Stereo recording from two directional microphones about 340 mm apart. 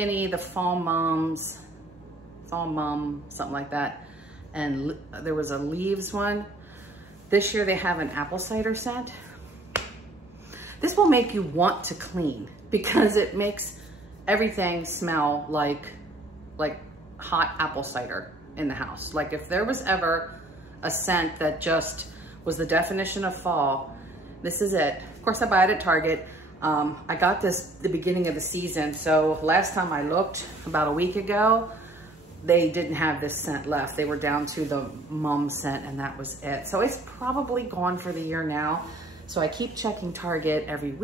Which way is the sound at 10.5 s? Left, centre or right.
Centre.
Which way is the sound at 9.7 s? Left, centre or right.
Centre.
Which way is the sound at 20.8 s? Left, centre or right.
Centre.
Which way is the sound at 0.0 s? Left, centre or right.
Centre.